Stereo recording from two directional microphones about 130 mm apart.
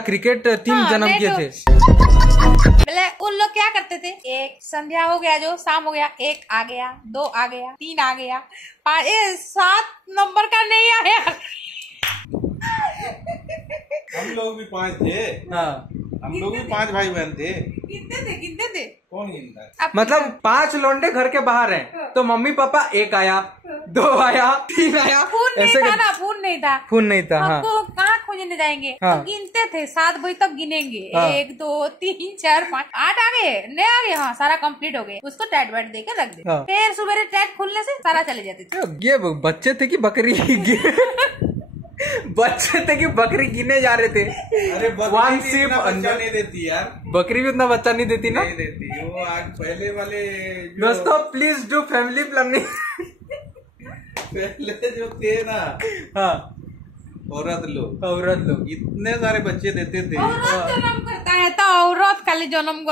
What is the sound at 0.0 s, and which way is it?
A woman's voice, 10° right (ahead or behind).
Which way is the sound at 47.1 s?
10° right (ahead or behind).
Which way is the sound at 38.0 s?
Centre (ahead or behind).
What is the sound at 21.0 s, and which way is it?
Speech, 15° right (ahead or behind).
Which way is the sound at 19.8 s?
15° right (ahead or behind).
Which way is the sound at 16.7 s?
15° right (ahead or behind).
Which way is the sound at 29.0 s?
25° right (ahead or behind).